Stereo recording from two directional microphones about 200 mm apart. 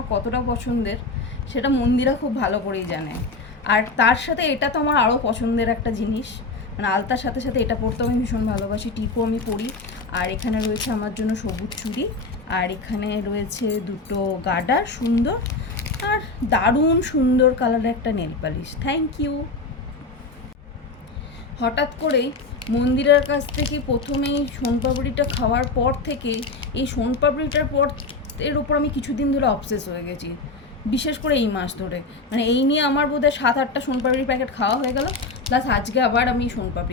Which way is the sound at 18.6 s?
60° left (ahead or behind).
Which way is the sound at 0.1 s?
60° left (ahead or behind).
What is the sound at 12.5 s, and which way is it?
A woman's voice, 60° left (ahead or behind).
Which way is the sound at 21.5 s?
60° left (ahead or behind).